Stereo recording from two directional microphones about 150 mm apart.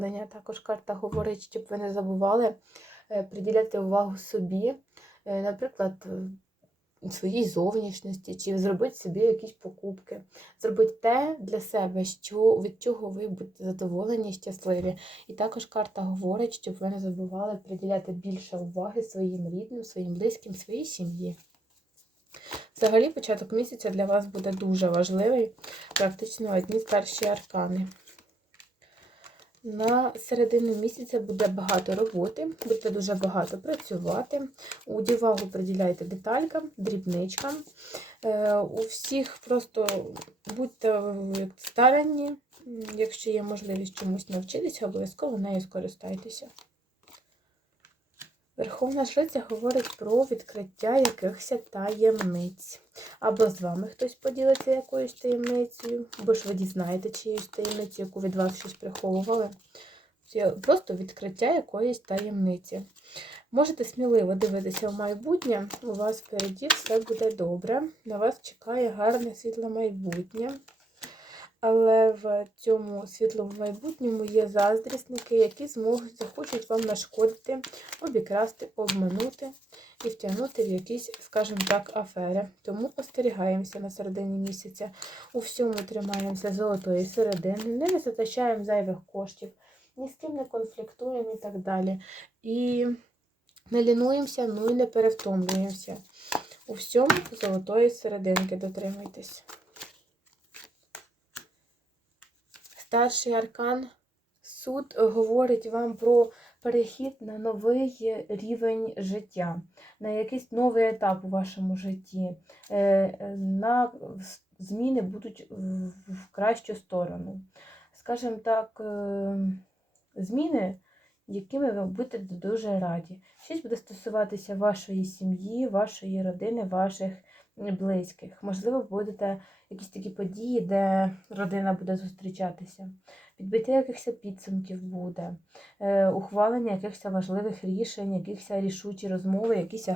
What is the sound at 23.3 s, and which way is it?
Speech, 35° right (ahead or behind).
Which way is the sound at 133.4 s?
5° left (ahead or behind).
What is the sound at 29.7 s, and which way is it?
Speech, 35° right (ahead or behind).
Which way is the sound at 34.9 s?
20° right (ahead or behind).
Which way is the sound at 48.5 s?
35° right (ahead or behind).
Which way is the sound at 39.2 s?
40° right (ahead or behind).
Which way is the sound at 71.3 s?
25° right (ahead or behind).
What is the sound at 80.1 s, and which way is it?
Speech, 25° right (ahead or behind).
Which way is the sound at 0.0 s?
10° right (ahead or behind).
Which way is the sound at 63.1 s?
35° right (ahead or behind).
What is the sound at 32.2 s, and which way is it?
Speech, 25° right (ahead or behind).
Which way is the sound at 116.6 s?
15° left (ahead or behind).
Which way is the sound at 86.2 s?
15° right (ahead or behind).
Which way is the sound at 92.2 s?
60° right (ahead or behind).